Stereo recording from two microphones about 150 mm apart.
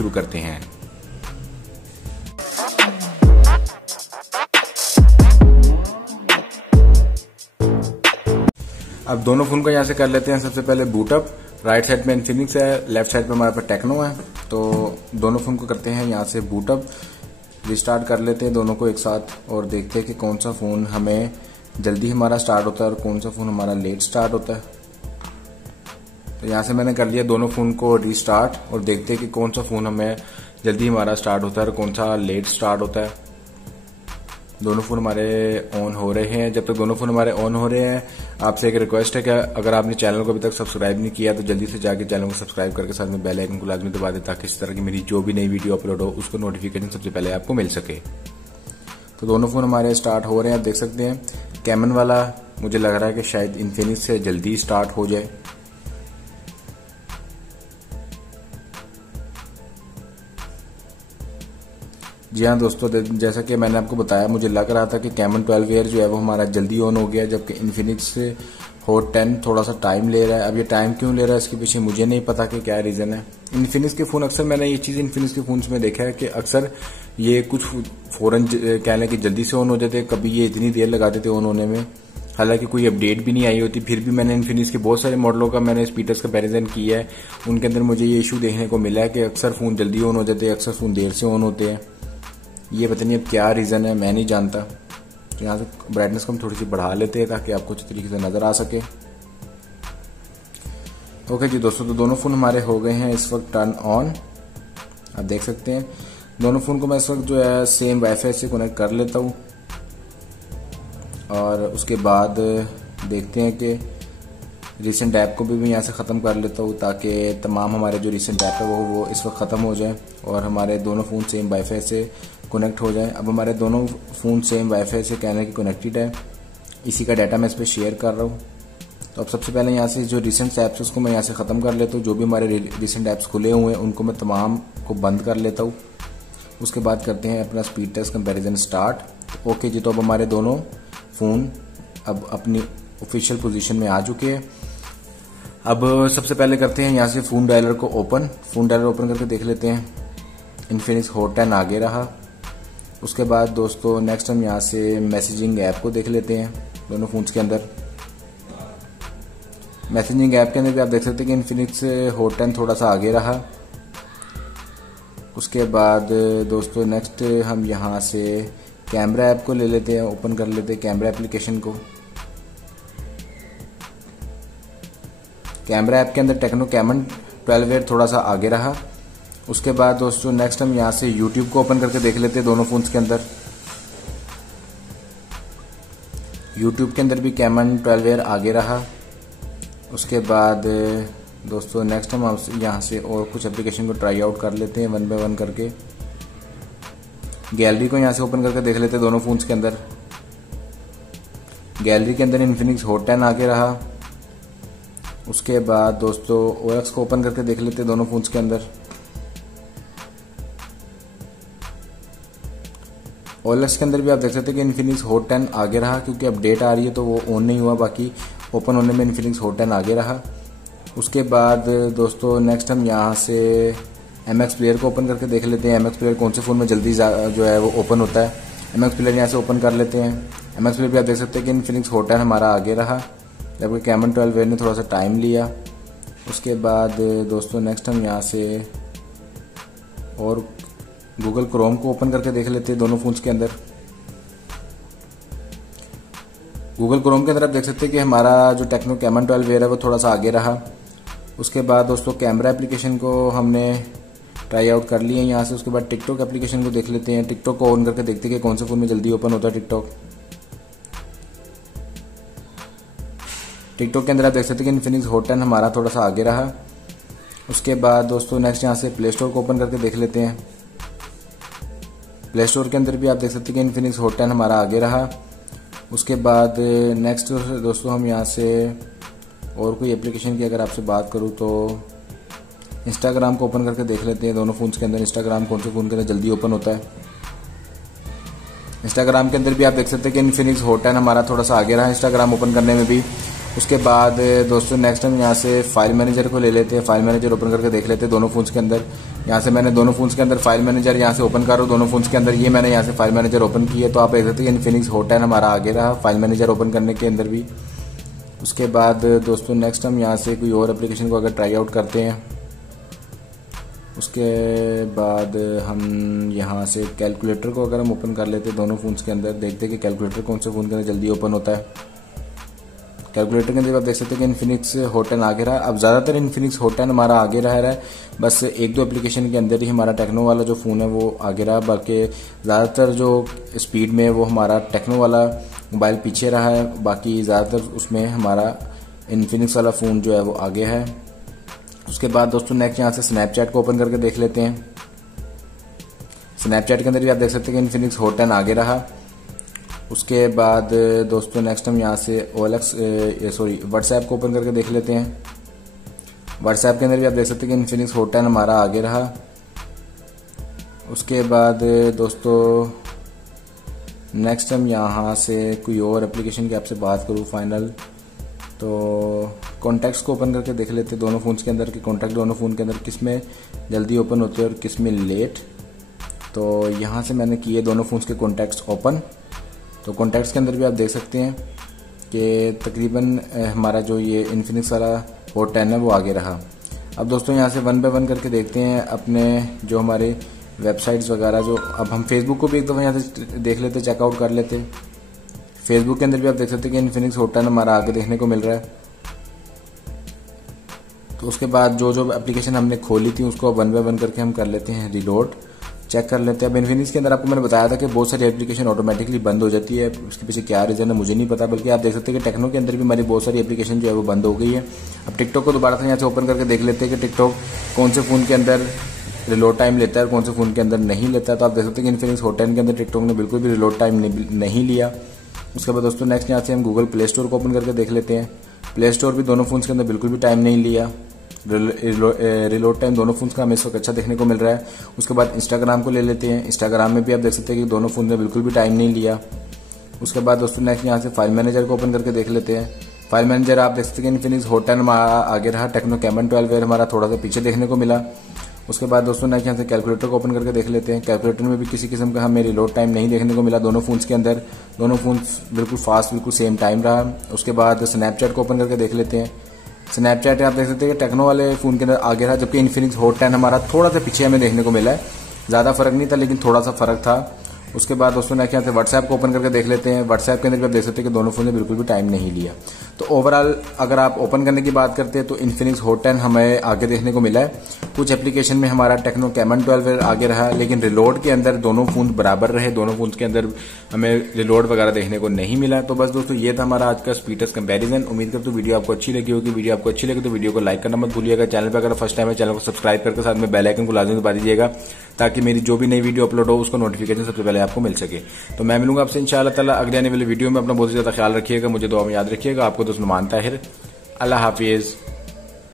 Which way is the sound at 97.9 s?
35° left (ahead or behind).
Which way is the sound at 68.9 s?
30° left (ahead or behind).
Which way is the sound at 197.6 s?
25° left (ahead or behind).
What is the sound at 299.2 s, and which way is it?
Speech, 25° left (ahead or behind).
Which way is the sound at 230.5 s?
25° left (ahead or behind).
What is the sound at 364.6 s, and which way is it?
A man's voice, 30° left (ahead or behind).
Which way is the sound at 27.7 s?
20° left (ahead or behind).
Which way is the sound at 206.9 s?
25° left (ahead or behind).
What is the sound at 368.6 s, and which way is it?
Speech, 30° left (ahead or behind).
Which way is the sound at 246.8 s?
35° left (ahead or behind).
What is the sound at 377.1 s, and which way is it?
Speech, 25° left (ahead or behind).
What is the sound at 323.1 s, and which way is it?
Speech, 25° left (ahead or behind).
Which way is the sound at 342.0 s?
30° left (ahead or behind).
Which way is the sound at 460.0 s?
25° left (ahead or behind).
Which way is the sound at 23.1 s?
30° left (ahead or behind).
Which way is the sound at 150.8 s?
25° left (ahead or behind).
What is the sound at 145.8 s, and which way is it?
A man's voice, 10° left (ahead or behind).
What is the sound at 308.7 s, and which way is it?
Speech, 30° left (ahead or behind).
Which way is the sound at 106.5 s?
30° left (ahead or behind).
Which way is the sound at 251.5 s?
25° left (ahead or behind).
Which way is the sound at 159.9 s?
25° left (ahead or behind).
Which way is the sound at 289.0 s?
25° left (ahead or behind).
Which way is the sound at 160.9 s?
25° left (ahead or behind).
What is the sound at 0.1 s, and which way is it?
A man's voice, 10° left (ahead or behind).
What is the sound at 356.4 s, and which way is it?
A man's voice, 25° left (ahead or behind).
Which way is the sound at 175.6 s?
25° left (ahead or behind).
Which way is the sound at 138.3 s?
25° left (ahead or behind).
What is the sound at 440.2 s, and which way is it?
A man's voice, 25° left (ahead or behind).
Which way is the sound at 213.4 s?
25° left (ahead or behind).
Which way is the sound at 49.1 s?
25° left (ahead or behind).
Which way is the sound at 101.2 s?
25° left (ahead or behind).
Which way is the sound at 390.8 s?
30° left (ahead or behind).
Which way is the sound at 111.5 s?
30° left (ahead or behind).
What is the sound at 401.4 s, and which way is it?
A man's voice, 25° left (ahead or behind).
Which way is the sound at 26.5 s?
20° left (ahead or behind).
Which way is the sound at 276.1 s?
30° left (ahead or behind).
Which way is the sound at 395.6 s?
25° left (ahead or behind).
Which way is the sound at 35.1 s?
10° left (ahead or behind).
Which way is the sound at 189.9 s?
25° left (ahead or behind).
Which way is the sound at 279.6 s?
30° left (ahead or behind).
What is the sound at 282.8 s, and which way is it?
Speech, 30° left (ahead or behind).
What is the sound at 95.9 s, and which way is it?
Speech, 20° left (ahead or behind).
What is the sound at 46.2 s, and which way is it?
Speech, 10° left (ahead or behind).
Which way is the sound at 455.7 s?
25° left (ahead or behind).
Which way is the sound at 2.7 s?
Centre (ahead or behind).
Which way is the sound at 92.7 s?
20° left (ahead or behind).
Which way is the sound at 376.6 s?
Centre (ahead or behind).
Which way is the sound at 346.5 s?
25° left (ahead or behind).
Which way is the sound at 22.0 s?
30° left (ahead or behind).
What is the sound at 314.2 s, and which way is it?
Speech, 30° left (ahead or behind).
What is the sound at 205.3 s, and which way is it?
Speech, 30° left (ahead or behind).